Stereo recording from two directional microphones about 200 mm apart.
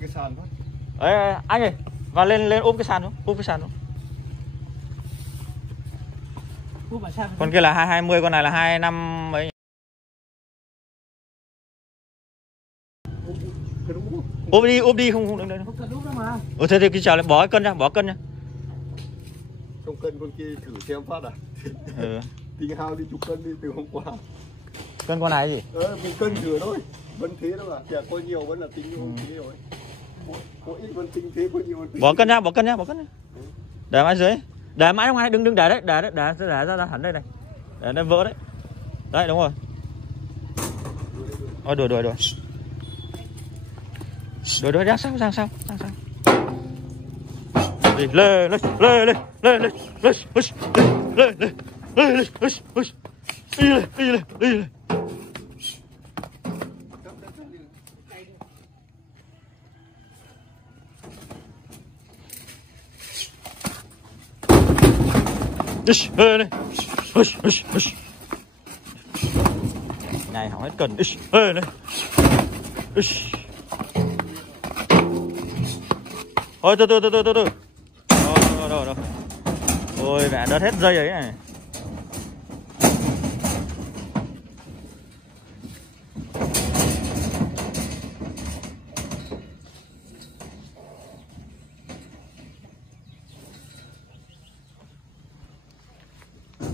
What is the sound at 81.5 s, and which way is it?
Pigeon, 45° right (ahead or behind).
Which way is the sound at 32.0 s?
Centre (ahead or behind).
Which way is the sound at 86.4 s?
45° right (ahead or behind).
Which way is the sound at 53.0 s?
45° right (ahead or behind).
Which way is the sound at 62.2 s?
50° right (ahead or behind).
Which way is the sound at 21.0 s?
5° right (ahead or behind).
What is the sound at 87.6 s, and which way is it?
Mechanisms, 45° right (ahead or behind).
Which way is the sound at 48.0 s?
5° right (ahead or behind).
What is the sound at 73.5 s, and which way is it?
Dog, 45° right (ahead or behind).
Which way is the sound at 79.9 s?
10° right (ahead or behind).